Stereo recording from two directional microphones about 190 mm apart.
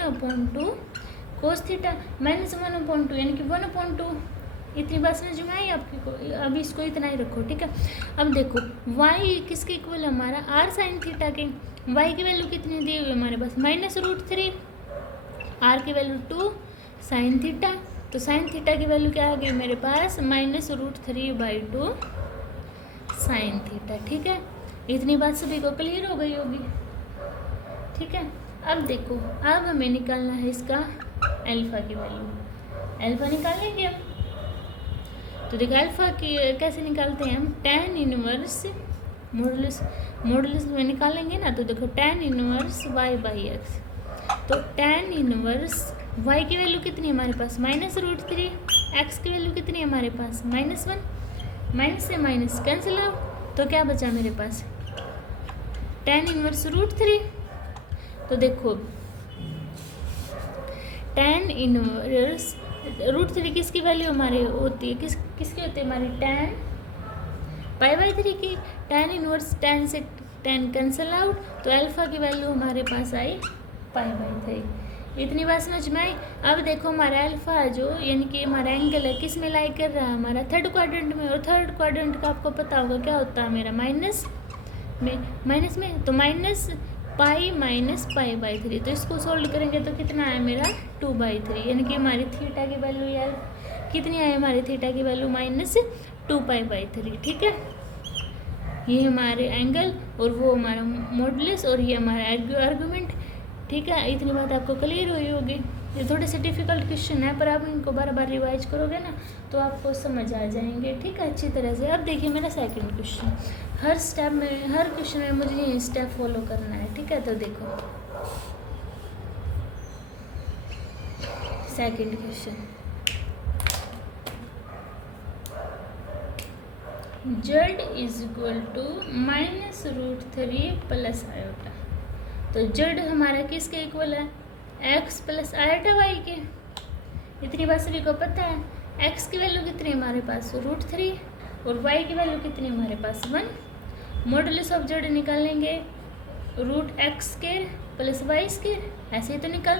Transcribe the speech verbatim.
Upon two cos theta minus one upon two यानी कि one upon two. इतनी बात समझ में आई आपको? अब इसको इतना ही रखो, ठीक है। अब देखो y किसके इक्वल है हमारा r साइन थीटा के। y की वैल्यू कितनी दी हुई है हमारे पास माइनस रूट थ्री, r की वैल्यू टू साइन थीटा, तो साइन थीटा की वैल्यू क्या आ गई मेरे पास minus root three by two sine theta, ठीक है। इतनी बात सभी को क्लियर हो गई होगी, ठीक है। अब देखो अब हमें निकालना है इसका अल्फा की वैल्यू, अल्फा निकाल लेंगे अब। तो देखो अल्फा की कैसे निकालते हैं हम, टेन इनवर्स मॉडुलस मॉडुलस में निकालेंगे ना। तो देखो tan inverse Y by x, तो टेन इनवर्स वाई की वैल्यू कितनी है हमारे पास माइनस रूट थ्री, एक्स की वैल्यू कितनी है हमारे पास माइनस वन, माइनस से माइनस कैंसिल आउट, तो क्या बचा मेरे पास टेन इनवर्स रूट थ्री। तो देखो टेन इनवर्स रूट थ्री किसकी वैल्यू हमारे होती है, किस किसकी होती है हमारी टेन पाई बाई थ्री की। टेन इनवर्स टेन से टेन कैंसिल आउट, तो अल्फा की वैल्यू हमारे पास आई पाई बाई थ्री। इतनी बात समझ में आई। अब देखो हमारा अल्फा जो यानी कि हमारा एंगल है किस में लाई कर रहा है हमारा थर्ड क्वाड्रेंट में, और थर्ड क्वाड्रेंट का आपको पता होगा क्या होता है मेरा माइनस में, माइनस में तो minus pi minus pi by three. तो इसको सोल्व करेंगे तो कितना आया मेरा टू बाई थ्री, यानी कि हमारी थीटा की वैल्यू यार कितनी आई हमारी थीटा की value minus two pi by three, ठीक है। ये हमारे एंगल और वो हमारा मॉडुलस और ये हमारा आर्गुमेंट, ठीक है। इतनी बात आपको क्लियर हुई होगी। ये थोड़े से डिफ़िकल्ट क्वेश्चन है पर आप इनको बार बार रिवाइज करोगे ना तो आपको समझ आ जाएंगे, ठीक है, अच्छी तरह से। अब देखिए मेरा सेकंड क्वेश्चन, हर स्टेप में हर क्वेश्चन में मुझे ये स्टेप फॉलो करना है, ठीक है। तो देखो second question, z is equal to minus root three plus iota. तो z हमारा किसके इक्वल है x प्लस आयोटा y के। इतनी बात सभी को पता है। x की वैल्यू कितनी है हमारे पास रूट थ्री और y की वैल्यू कितनी है हमारे पास वन। मॉडुलस ऑफ z निकालेंगे root x square plus Y square, ऐसे ही तो निकाल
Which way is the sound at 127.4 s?
55° left (ahead or behind).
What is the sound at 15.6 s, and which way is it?
A woman's voice, 40° left (ahead or behind).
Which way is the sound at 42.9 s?
40° left (ahead or behind).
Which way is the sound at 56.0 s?
45° left (ahead or behind).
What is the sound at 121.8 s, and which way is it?
A woman's voice, 50° left (ahead or behind).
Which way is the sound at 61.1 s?
40° left (ahead or behind).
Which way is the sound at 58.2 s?
50° left (ahead or behind).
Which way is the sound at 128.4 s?
55° left (ahead or behind).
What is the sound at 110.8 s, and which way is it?
A woman's voice, 50° left (ahead or behind).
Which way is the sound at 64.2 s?
40° left (ahead or behind).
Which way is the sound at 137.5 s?
55° left (ahead or behind).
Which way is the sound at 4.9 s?
50° left (ahead or behind).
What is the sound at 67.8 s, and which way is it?
A woman's voice, 50° left (ahead or behind).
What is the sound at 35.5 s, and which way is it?
A woman's voice, 45° left (ahead or behind).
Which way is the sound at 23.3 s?
45° left (ahead or behind).